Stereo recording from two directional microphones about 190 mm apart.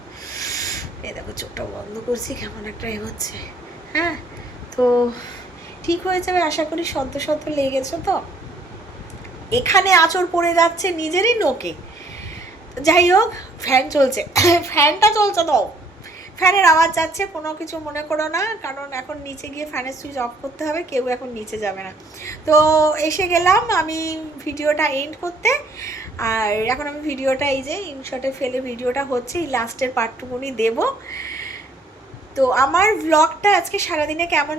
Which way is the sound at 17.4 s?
15° left (ahead or behind).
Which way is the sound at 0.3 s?
20° left (ahead or behind).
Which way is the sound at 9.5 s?
15° left (ahead or behind).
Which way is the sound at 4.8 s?
20° left (ahead or behind).